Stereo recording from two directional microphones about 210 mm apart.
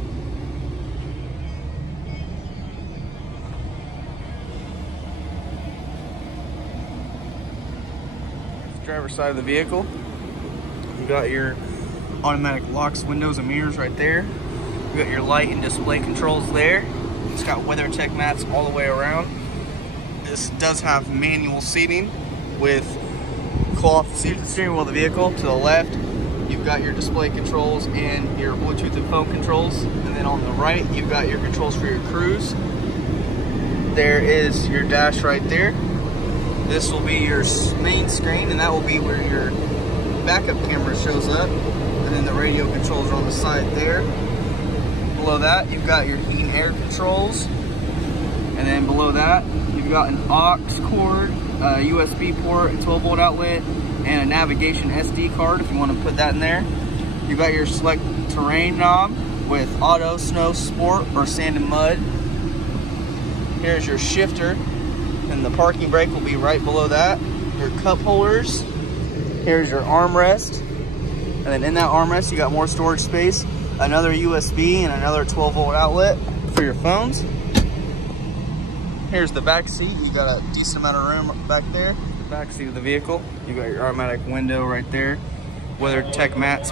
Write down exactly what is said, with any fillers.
Driver's side of the vehicle. You got your automatic locks, windows, and mirrors right there. You got your light and display controls there. It's got WeatherTech mats all the way around. This does have manual seating with cloth seat at the steering wheel of the vehicle. To the left, you've got your display controls and your Bluetooth and phone controls. And then on the right, you've got your controls for your cruise. There is your dash right there. This will be your main screen, and that will be where your backup camera shows up. And then the radio controls are on the side there. Below that, you've got your heat and air controls. And then below that, you've got an aux cord, a U S B port, a twelve volt outlet, and a navigation S D card if you want to put that in there. You've got your select terrain knob with auto, snow, sport, or sand and mud. Here's your shifter. And the parking brake will be right below that. Your cup holders. Here's your armrest. And then in that armrest, you got more storage space, another U S B, and another twelve volt outlet for your phones. Here's the back seat. You got a decent amount of room back there. The back seat of the vehicle. You got your automatic window right there. WeatherTech mats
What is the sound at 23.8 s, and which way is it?
Speech, centre (ahead or behind).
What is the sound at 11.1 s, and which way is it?
Speech, 5° left (ahead or behind).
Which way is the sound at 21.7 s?
5° right (ahead or behind).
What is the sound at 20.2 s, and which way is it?
Speech, centre (ahead or behind).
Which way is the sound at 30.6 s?
5° left (ahead or behind).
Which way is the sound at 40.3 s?
20° left (ahead or behind).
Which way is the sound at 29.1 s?
5° right (ahead or behind).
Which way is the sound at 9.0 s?
5° left (ahead or behind).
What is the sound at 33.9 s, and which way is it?
Speech, 5° left (ahead or behind).